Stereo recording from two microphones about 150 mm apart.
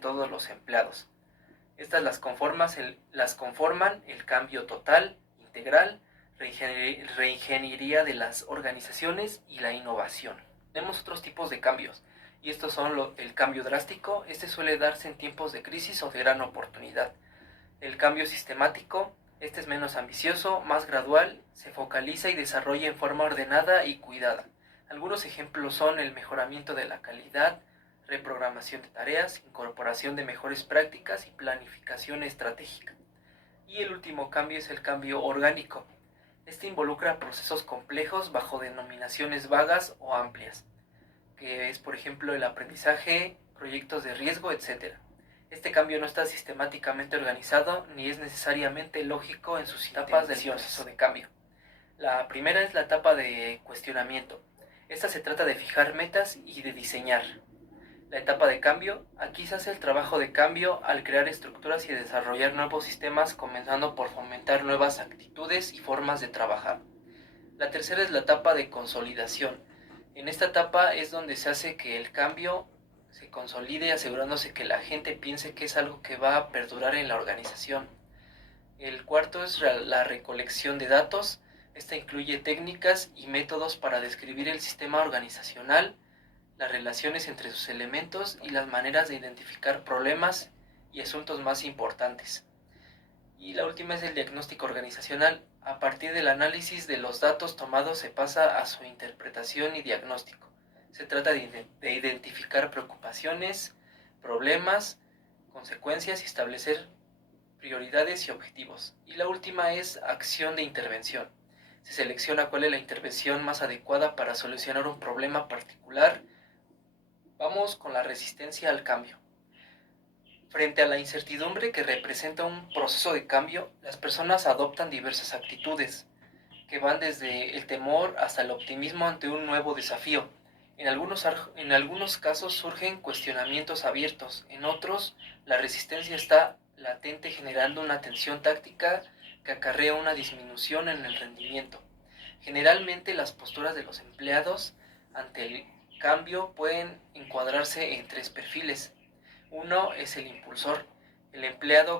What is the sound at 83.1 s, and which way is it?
Speech, 25° right (ahead or behind).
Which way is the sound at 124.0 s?
25° right (ahead or behind).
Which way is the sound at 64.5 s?
25° right (ahead or behind).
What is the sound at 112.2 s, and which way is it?
Speech, 20° right (ahead or behind).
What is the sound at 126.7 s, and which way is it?
Speech, 25° right (ahead or behind).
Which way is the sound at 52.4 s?
15° right (ahead or behind).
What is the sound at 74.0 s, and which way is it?
Speech, 25° right (ahead or behind).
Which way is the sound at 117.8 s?
25° right (ahead or behind).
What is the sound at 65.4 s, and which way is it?
Speech, 25° right (ahead or behind).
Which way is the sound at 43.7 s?
15° right (ahead or behind).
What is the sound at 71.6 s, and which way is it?
Speech, 25° right (ahead or behind).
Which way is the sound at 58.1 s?
15° right (ahead or behind).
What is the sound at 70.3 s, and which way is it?
Speech, 25° right (ahead or behind).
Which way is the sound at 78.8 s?
20° right (ahead or behind).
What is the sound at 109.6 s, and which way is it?
Speech, centre (ahead or behind).